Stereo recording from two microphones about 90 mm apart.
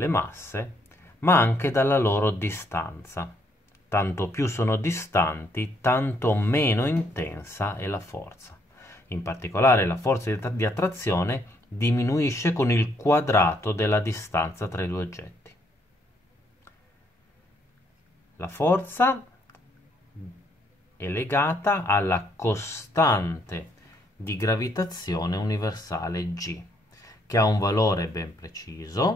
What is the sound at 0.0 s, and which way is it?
Speech, 25° left (ahead or behind).